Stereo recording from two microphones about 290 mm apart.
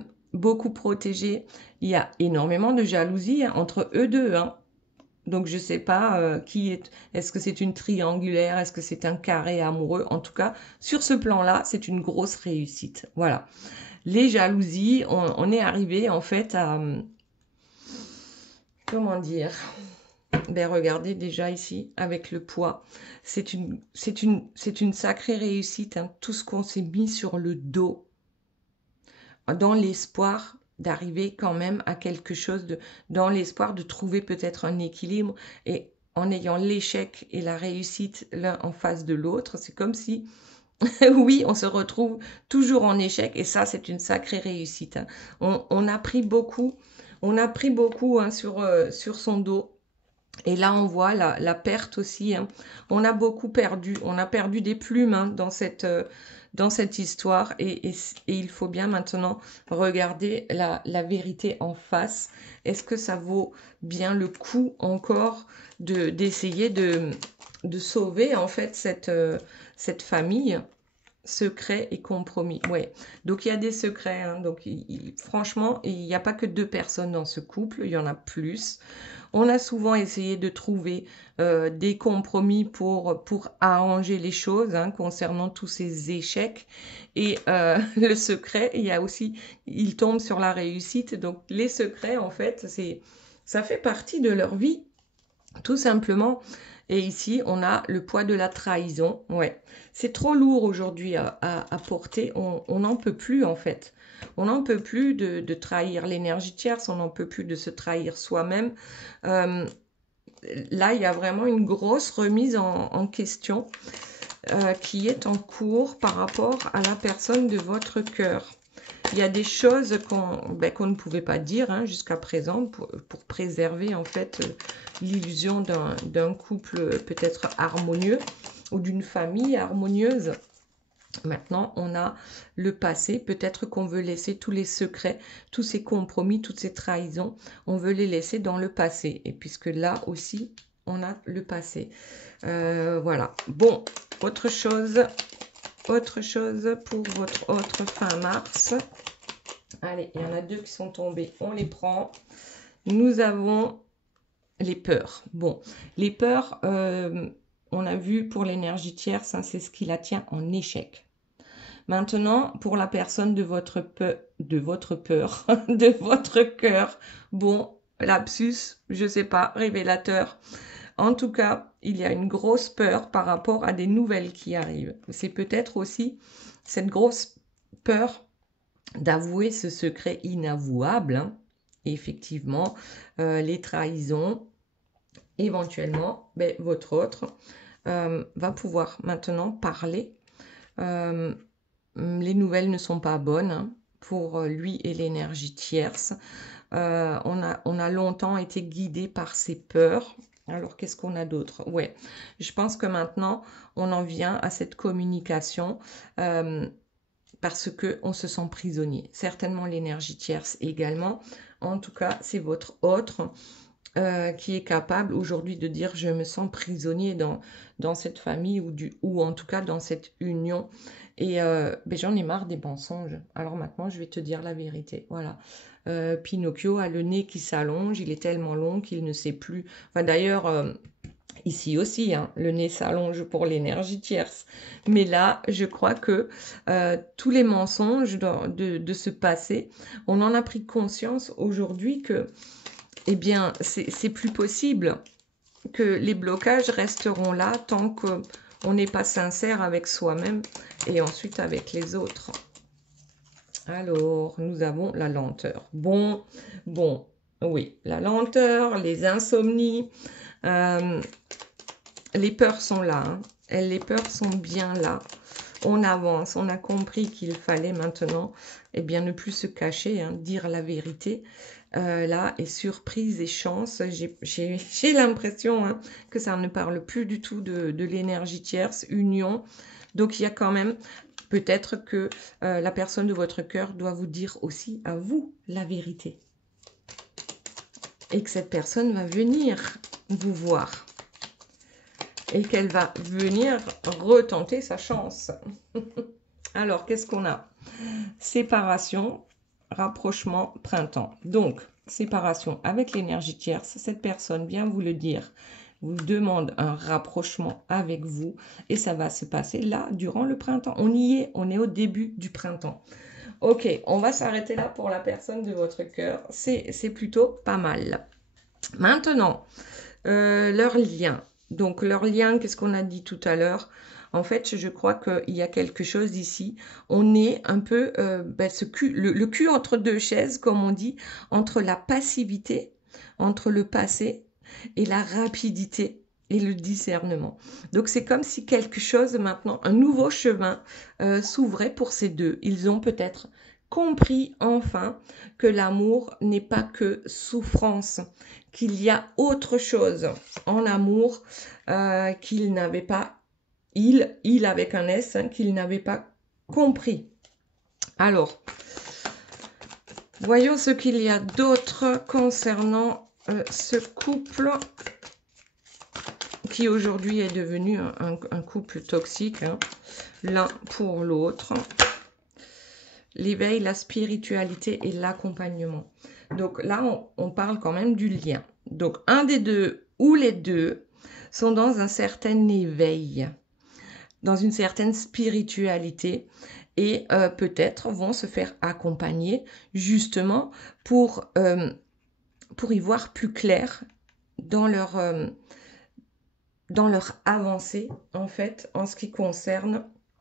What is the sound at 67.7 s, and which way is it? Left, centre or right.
Speech, right.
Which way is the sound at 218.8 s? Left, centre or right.
Centre.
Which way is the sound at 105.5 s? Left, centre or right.
Right.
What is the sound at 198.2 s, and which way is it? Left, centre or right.
Speech, right.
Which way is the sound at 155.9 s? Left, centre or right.
Right.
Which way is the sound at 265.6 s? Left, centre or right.
Right.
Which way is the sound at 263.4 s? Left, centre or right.
Right.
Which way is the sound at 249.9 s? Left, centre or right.
Right.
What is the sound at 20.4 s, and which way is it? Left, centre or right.
Speech, right.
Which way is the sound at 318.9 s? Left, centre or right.
Right.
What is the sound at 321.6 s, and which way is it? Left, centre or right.
Speech, right.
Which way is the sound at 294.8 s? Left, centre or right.
Right.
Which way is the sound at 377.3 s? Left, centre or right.
Right.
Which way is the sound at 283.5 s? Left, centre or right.
Right.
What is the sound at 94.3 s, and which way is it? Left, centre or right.
Speech, right.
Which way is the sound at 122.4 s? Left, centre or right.
Right.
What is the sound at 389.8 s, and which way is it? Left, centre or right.
Speech, right.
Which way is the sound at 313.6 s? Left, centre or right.
Right.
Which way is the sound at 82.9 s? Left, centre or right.
Right.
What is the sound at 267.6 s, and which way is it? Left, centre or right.
Speech, right.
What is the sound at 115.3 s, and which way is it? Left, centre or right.
Speech, right.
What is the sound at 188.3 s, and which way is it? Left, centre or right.
Speech, right.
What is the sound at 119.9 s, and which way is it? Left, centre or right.
Speech, right.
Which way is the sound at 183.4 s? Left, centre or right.
Right.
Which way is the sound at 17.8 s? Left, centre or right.
Right.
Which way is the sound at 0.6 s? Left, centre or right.
Right.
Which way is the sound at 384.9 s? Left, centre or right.
Right.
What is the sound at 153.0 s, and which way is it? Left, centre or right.
Speech, right.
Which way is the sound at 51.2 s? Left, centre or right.
Right.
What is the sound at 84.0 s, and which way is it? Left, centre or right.
Speech, right.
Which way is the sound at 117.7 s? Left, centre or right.
Right.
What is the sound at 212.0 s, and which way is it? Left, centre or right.
Speech, right.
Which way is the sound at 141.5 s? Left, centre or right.
Right.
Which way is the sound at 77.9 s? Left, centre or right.
Right.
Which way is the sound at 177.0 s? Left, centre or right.
Right.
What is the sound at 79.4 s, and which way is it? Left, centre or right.
Speech, right.